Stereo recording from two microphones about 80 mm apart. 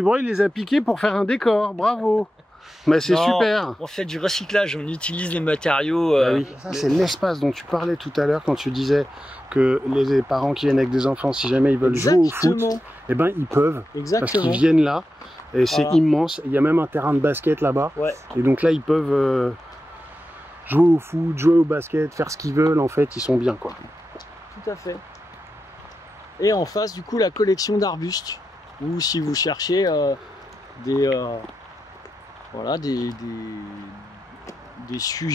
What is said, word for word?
Bon, il les a piqués pour faire un décor, bravo. Mais c'est super. On fait du recyclage, on utilise les matériaux. Euh, bah oui. Ça, c'est l'espace dont tu parlais tout à l'heure quand tu disais que les parents qui viennent avec des enfants, si jamais ils veulent Exactement. jouer au foot, eh ben ils peuvent. Exactement. Parce qu'ils viennent là et c'est voilà. immense. Il y a même un terrain de basket là-bas. Ouais. Et donc là, ils peuvent euh, jouer au foot, jouer au basket, faire ce qu'ils veulent. En fait, ils sont bien, quoi. Tout à fait. Et en face, du coup, la collection d'arbustes. Ou si vous cherchez euh, des, euh, voilà, des, des, des sujets.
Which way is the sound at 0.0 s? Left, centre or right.
Centre.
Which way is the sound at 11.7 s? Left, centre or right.
Right.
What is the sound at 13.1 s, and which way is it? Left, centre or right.
Speech, right.